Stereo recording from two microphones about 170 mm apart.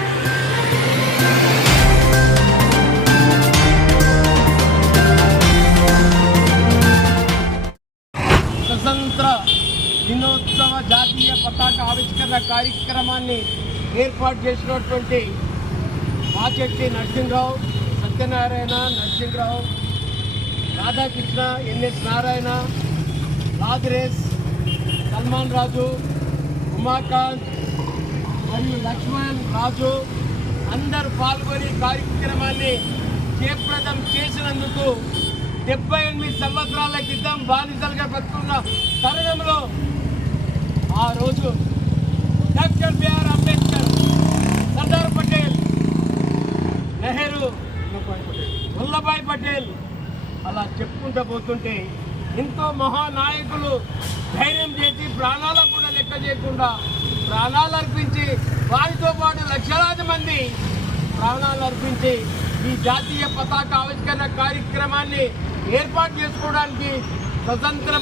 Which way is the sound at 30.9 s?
5° right (ahead or behind).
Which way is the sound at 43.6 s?
30° left (ahead or behind).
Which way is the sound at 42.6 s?
10° right (ahead or behind).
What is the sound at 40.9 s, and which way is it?
Speech, 5° right (ahead or behind).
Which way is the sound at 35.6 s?
5° right (ahead or behind).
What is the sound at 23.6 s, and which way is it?
Speech, 15° right (ahead or behind).